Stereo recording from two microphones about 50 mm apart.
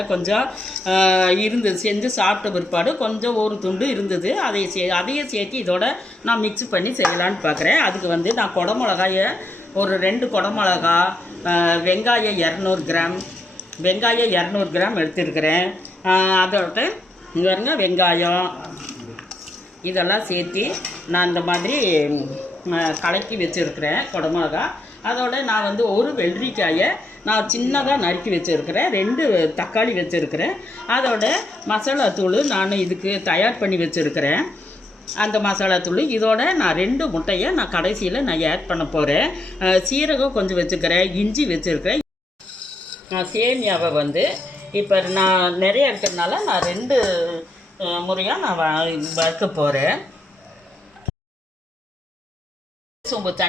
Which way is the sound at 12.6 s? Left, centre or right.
Left.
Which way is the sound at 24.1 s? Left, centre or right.
Left.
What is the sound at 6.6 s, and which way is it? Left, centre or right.
A woman's voice, left.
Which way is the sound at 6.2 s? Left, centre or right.
Left.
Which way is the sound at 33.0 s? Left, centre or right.
Left.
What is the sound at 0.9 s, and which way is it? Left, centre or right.
A woman's voice, centre.